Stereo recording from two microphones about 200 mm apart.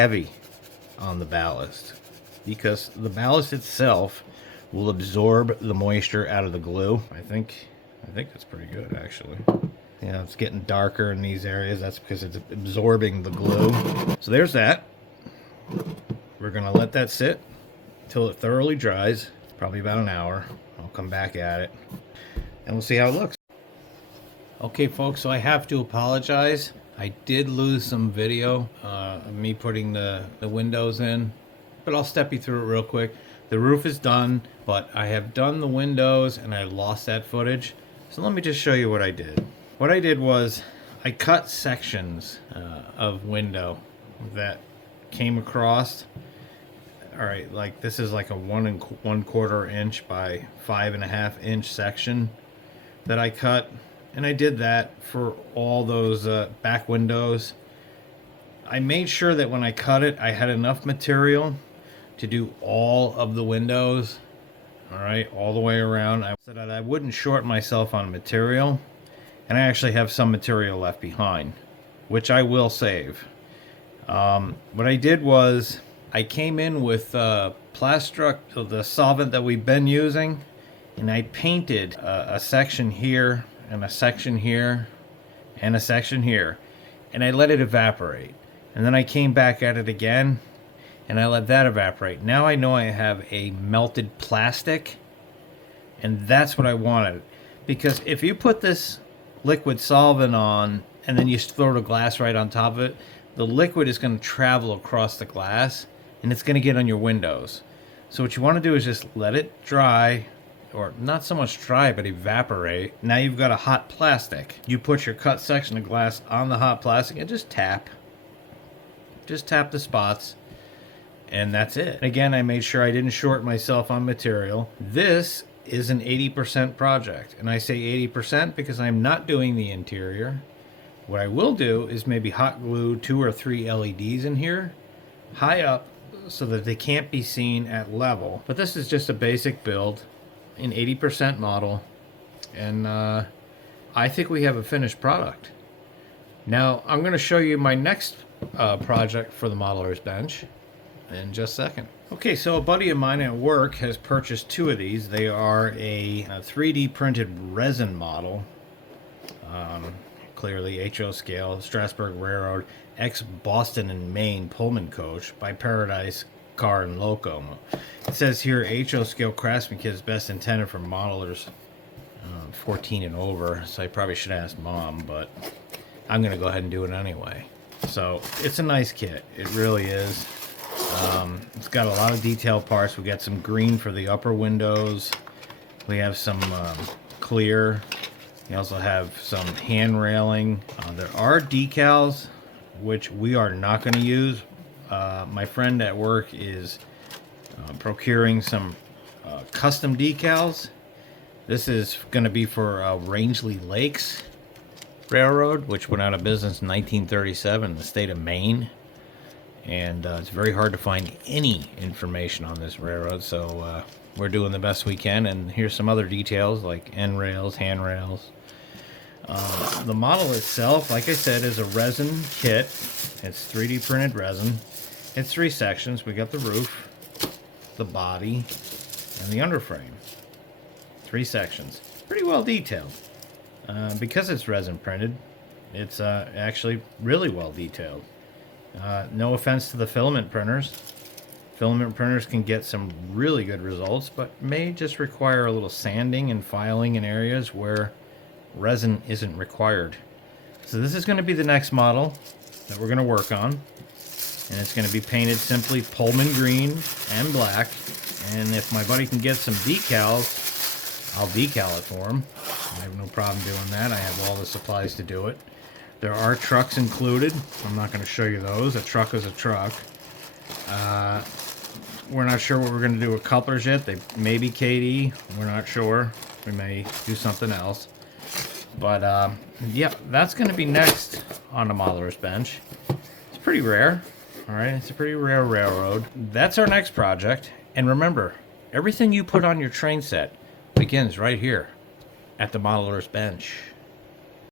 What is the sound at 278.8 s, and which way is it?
Speech, 55° left (ahead or behind).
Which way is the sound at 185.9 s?
55° left (ahead or behind).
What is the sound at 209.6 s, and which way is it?
Speech, 55° left (ahead or behind).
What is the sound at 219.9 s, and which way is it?
Speech, 50° left (ahead or behind).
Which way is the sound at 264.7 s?
55° left (ahead or behind).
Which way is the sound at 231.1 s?
55° left (ahead or behind).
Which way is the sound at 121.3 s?
55° left (ahead or behind).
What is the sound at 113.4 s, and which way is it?
Speech, 55° left (ahead or behind).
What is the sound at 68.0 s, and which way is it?
Speech, 55° left (ahead or behind).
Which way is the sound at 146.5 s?
50° left (ahead or behind).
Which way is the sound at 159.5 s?
50° left (ahead or behind).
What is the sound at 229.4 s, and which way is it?
Speech, 55° left (ahead or behind).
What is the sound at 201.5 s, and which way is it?
Speech, 55° left (ahead or behind).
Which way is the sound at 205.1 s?
55° left (ahead or behind).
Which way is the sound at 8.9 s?
55° left (ahead or behind).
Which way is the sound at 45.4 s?
55° left (ahead or behind).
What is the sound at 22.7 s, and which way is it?
Speech, 50° left (ahead or behind).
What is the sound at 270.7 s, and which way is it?
Speech, 55° left (ahead or behind).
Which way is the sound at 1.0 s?
50° left (ahead or behind).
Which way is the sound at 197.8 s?
55° left (ahead or behind).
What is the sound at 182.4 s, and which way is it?
Speech, 55° left (ahead or behind).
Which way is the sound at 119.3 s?
55° left (ahead or behind).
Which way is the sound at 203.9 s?
55° left (ahead or behind).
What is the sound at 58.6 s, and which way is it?
Speech, 55° left (ahead or behind).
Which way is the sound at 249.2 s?
55° left (ahead or behind).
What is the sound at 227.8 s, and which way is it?
Speech, 55° left (ahead or behind).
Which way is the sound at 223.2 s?
55° left (ahead or behind).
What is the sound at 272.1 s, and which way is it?
Speech, 55° left (ahead or behind).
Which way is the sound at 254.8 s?
55° left (ahead or behind).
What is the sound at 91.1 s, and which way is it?
Speech, 55° left (ahead or behind).